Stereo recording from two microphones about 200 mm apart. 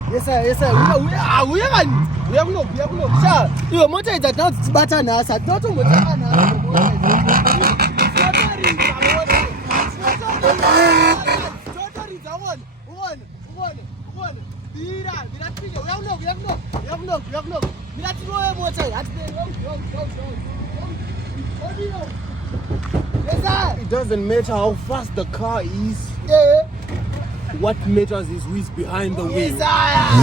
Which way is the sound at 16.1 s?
45° left (ahead or behind).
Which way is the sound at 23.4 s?
15° right (ahead or behind).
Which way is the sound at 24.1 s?
Centre (ahead or behind).